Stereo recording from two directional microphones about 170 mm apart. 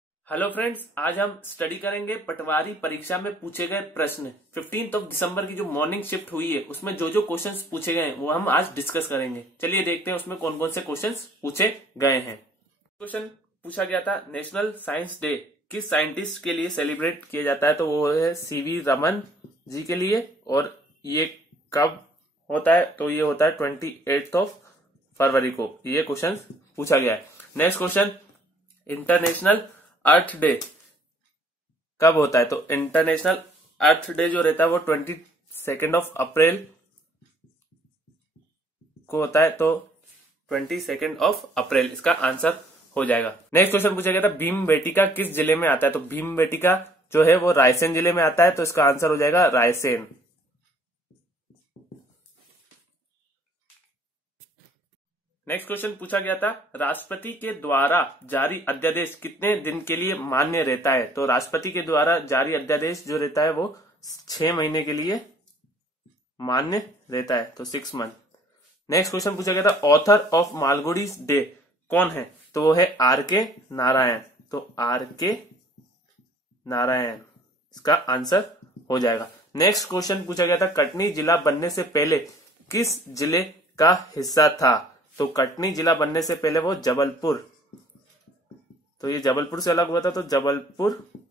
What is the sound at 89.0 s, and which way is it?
Speech, 20° left (ahead or behind).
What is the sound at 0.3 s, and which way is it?
Speech, 10° left (ahead or behind).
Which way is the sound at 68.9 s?
20° left (ahead or behind).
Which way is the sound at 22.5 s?
10° left (ahead or behind).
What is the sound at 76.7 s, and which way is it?
Speech, 20° left (ahead or behind).